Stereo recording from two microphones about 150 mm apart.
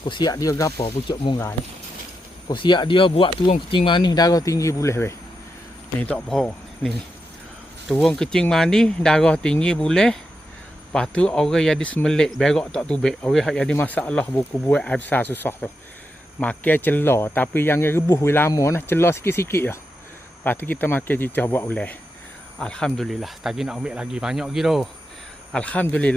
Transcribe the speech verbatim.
Kau siap dia gapo pucuk munga ni. Kau siap dia buat turun kecing manis darah tinggi boleh weh. Ni tak apa. Ni. Turun kecing manis darah tinggi boleh. Lepas tu orang yang disemelik berak tak tubik. Orang yang ada masalah buku buat air besar susah tu. Makan celah tapi yang rebuh lama nah celah sikit-sikit lah. Lepas tu kita makan cicah buat uleh. Alhamdulillah. Tadi nak ambil lagi banyak gitu. Alhamdulillah.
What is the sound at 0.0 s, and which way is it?
Speech, 30° left (ahead or behind).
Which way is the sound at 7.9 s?
5° left (ahead or behind).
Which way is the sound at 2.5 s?
30° left (ahead or behind).